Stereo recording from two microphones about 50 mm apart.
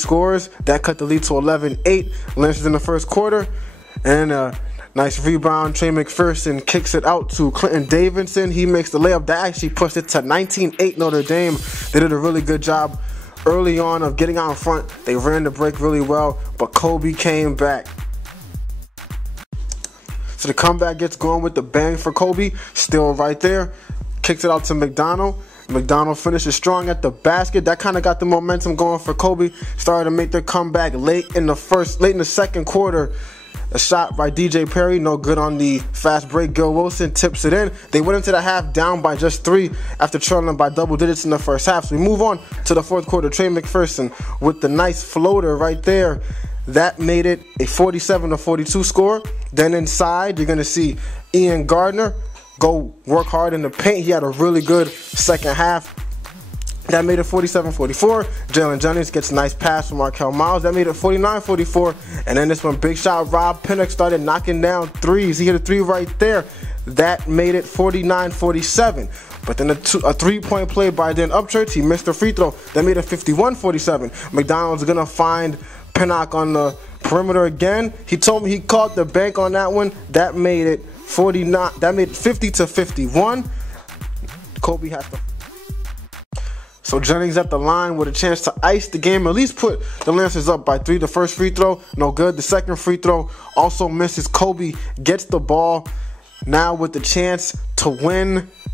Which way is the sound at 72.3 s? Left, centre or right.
Centre.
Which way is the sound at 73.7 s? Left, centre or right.
Centre.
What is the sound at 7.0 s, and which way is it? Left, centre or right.
Speech, left.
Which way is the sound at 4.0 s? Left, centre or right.
Centre.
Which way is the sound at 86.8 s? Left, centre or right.
Left.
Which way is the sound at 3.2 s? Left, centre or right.
Left.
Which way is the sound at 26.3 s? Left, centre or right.
Left.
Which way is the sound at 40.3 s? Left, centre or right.
Centre.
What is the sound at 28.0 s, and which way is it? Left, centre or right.
A man's voice, left.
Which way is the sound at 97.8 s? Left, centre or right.
Left.